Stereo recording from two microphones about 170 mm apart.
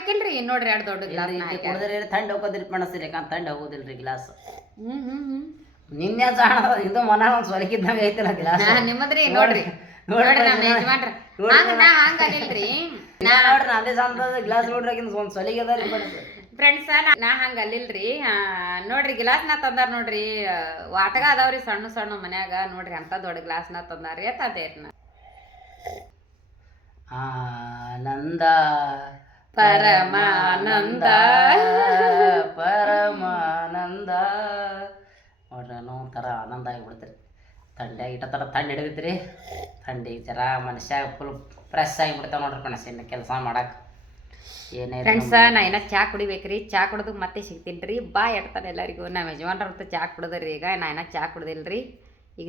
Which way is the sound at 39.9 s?
10° left (ahead or behind).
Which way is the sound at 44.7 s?
5° left (ahead or behind).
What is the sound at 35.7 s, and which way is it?
Speech, 5° left (ahead or behind).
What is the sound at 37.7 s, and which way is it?
Speech, 10° left (ahead or behind).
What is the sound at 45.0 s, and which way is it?
A woman's voice, 20° right (ahead or behind).